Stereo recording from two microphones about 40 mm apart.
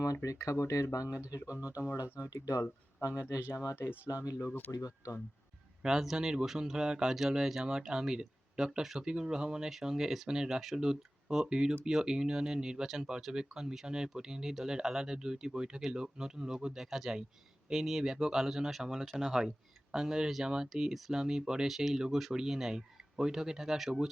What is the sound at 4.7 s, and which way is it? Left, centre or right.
Speech, left.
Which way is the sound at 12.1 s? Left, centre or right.
Centre.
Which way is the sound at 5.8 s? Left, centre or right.
Centre.